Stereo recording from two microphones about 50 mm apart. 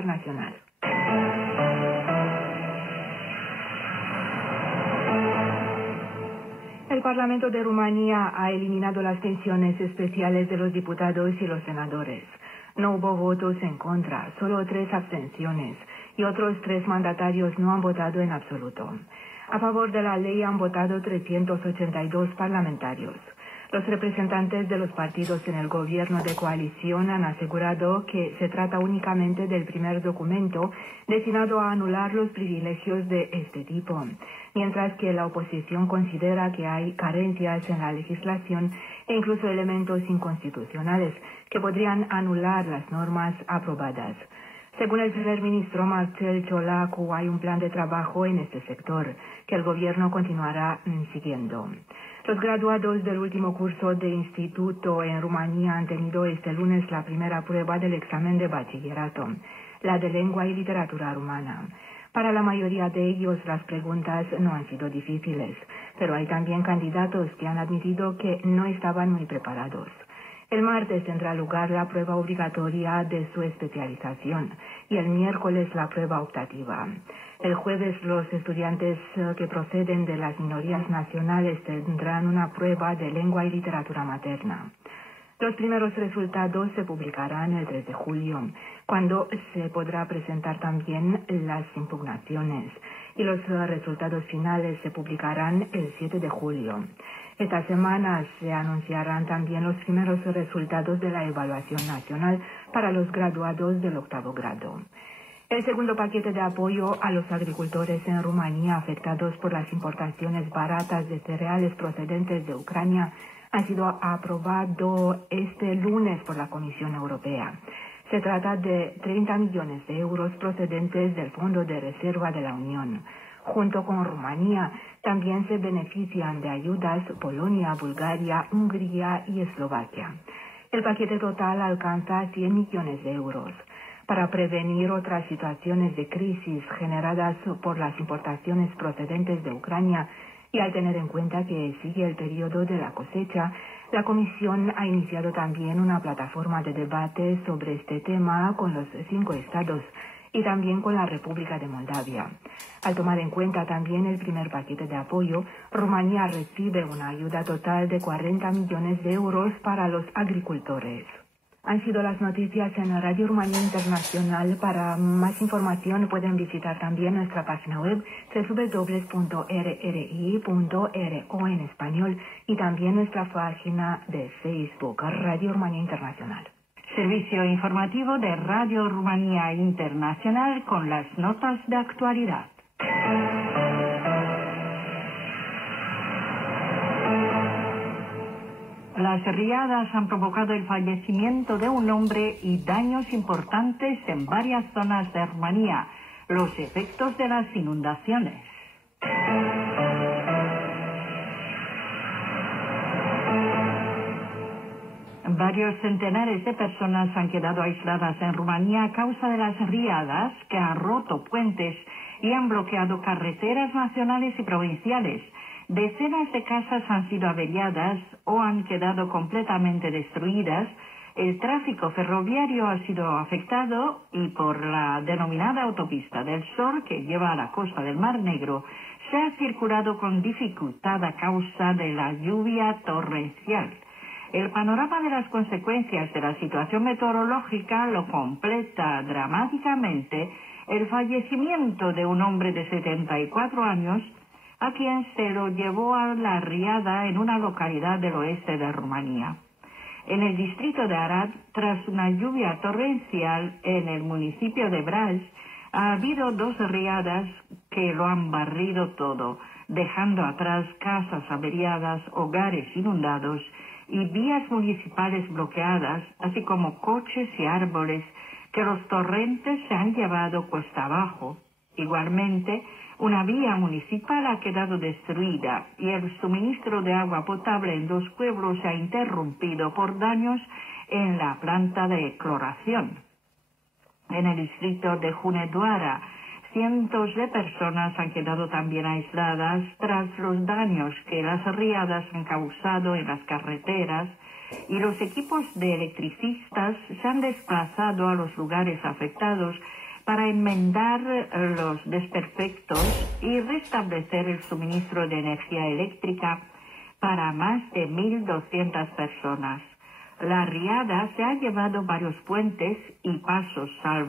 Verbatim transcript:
Nacional. El Parlamento de Rumanía ha eliminado las pensiones especiales de los diputados y los senadores. No hubo votos en contra, solo tres abstenciones, y otros tres mandatarios no han votado en absoluto. A favor de la ley han votado trescientos ochenta y dos parlamentarios. Los representantes de los partidos en el gobierno de coalición han asegurado que se trata únicamente del primer documento destinado a anular los privilegios de este tipo, mientras que la oposición considera que hay carencias en la legislación e incluso elementos inconstitucionales que podrían anular las normas aprobadas. Según el primer ministro Marcel Ciolacu, hay un plan de trabajo en este sector que el gobierno continuará siguiendo. Los graduados del último curso de instituto en Rumanía han tenido este lunes la primera prueba del examen de bachillerato, la de lengua y literatura rumana. Para la mayoría de ellos las preguntas no han sido difíciles, pero hay también candidatos que han admitido que no estaban muy preparados. El martes tendrá lugar la prueba obligatoria de su especialización y el miércoles la prueba optativa. El jueves los estudiantes que proceden de las minorías nacionales tendrán una prueba de lengua y literatura materna. Los primeros resultados se publicarán el tres de julio, cuando se podrá presentar también las impugnaciones, y los resultados finales se publicarán el siete de julio. Esta semana se anunciarán también los primeros resultados de la evaluación nacional para los graduados del octavo grado. El segundo paquete de apoyo a los agricultores en Rumanía afectados por las importaciones baratas de cereales procedentes de Ucrania ha sido aprobado este lunes por la Comisión Europea. Se trata de treinta millones de euros procedentes del Fondo de Reserva de la Unión. Junto con Rumanía, también se benefician de ayudas Polonia, Bulgaria, Hungría y Eslovaquia. El paquete total alcanza cien millones de euros. Para prevenir otras situaciones de crisis generadas por las importaciones procedentes de Ucrania y al tener en cuenta que sigue el periodo de la cosecha, la Comisión ha iniciado también una plataforma de debate sobre este tema con los cinco estados y también con la República de Moldavia. Al tomar en cuenta también el primer paquete de apoyo, Rumanía recibe una ayuda total de cuarenta millones de euros para los agricultores. Han sido las noticias en Radio Rumanía Internacional. Para más información pueden visitar también nuestra página web doble u doble u doble u punto r r i punto r o en español y también nuestra página de Facebook, Radio Rumanía Internacional. Servicio informativo de Radio Rumanía Internacional con las notas de actualidad. Las riadas han provocado el fallecimiento de un hombre y daños importantes en varias zonas de Rumanía. Los efectos de las inundaciones. Varios centenares de personas han quedado aisladas en Rumanía a causa de las riadas que han roto puentes y han bloqueado carreteras nacionales y provinciales. Decenas de casas han sido averiadas o han quedado completamente destruidas. El tráfico ferroviario ha sido afectado y por la denominada autopista del Sor, que lleva a la costa del Mar Negro, se ha circulado con dificultad a causa de la lluvia torrencial. El panorama de las consecuencias de la situación meteorológica lo completa dramáticamente el fallecimiento de un hombre de setenta y cuatro años a quien se lo llevó a la riada en una localidad del oeste de Rumanía. En el distrito de Arad, tras una lluvia torrencial en el municipio de Braș, ha habido dos riadas que lo han barrido todo, dejando atrás casas averiadas, hogares inundados y vías municipales bloqueadas, así como coches y árboles que los torrentes se han llevado cuesta abajo. Igualmente, una vía municipal ha quedado destruida y el suministro de agua potable en dos pueblos se ha interrumpido por daños en la planta de cloración. En el distrito de Hunedoara, cientos de personas han quedado también aisladas tras los daños que las riadas han causado en las carreteras y los equipos de electricistas se han desplazado a los lugares afectados para enmendar los desperfectos y restablecer el suministro de energía eléctrica para más de mil doscientas personas. La riada se ha llevado varios puentes y pasos salvados.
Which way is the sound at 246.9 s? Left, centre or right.
Centre.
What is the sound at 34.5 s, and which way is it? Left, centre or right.
Speech, centre.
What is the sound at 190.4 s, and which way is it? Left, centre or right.
Speech, centre.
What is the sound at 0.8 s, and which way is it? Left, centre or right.
Music, centre.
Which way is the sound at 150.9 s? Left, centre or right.
Centre.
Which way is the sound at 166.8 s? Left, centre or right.
Left.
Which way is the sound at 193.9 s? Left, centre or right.
Centre.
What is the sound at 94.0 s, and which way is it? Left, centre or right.
Speech, centre.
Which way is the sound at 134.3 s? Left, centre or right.
Centre.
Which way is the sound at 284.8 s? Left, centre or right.
Centre.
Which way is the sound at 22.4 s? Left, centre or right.
Centre.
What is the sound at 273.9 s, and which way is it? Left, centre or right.
Speech, centre.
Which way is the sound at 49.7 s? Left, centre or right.
Centre.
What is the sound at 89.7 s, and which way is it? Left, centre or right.
Speech, centre.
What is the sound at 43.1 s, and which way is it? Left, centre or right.
Speech, centre.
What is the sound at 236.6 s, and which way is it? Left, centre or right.
Speech, left.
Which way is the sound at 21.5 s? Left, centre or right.
Left.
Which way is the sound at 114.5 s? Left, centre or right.
Centre.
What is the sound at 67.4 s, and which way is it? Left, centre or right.
Speech, centre.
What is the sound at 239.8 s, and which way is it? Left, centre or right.
Speech, centre.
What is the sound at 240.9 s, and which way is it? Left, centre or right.
Speech, centre.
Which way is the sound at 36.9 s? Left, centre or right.
Centre.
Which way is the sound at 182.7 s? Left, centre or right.
Centre.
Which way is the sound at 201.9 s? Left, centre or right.
Centre.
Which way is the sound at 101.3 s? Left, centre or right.
Centre.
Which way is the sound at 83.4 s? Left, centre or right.
Centre.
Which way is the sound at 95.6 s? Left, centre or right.
Left.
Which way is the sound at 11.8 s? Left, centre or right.
Centre.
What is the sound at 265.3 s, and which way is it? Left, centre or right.
A man's voice, centre.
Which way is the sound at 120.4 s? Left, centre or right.
Centre.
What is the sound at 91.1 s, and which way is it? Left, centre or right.
Speech, centre.